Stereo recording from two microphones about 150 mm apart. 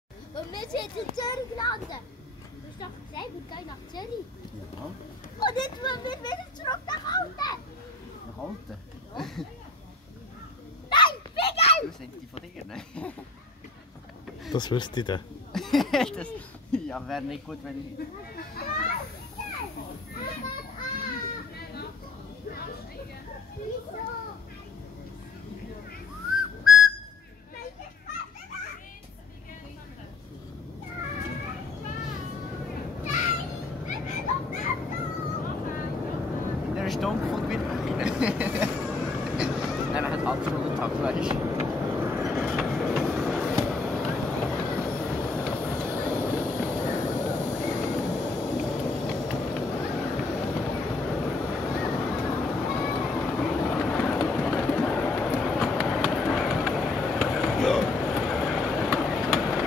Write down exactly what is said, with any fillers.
Und wir sind in Zürich gelandet. Du hast doch gesagt, wir gehen nach Zürich. Ja. Und jetzt wollen wir wieder zurück nach Alten. Nach Alten? Ja. Nein, Figel! Das sind die von dir, ne? Das wüsste ich dann. Das, ja, wäre nicht gut, wenn ich... In einer Stunde kommt wieder rein. Nein, man hat halb Stunde Tag, weißt du.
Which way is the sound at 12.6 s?
5° left (ahead or behind).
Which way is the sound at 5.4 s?
30° left (ahead or behind).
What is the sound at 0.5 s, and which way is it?
Speech, 30° left (ahead or behind).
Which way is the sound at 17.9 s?
90° left.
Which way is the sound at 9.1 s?
Centre (ahead or behind).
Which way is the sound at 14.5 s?
30° left (ahead or behind).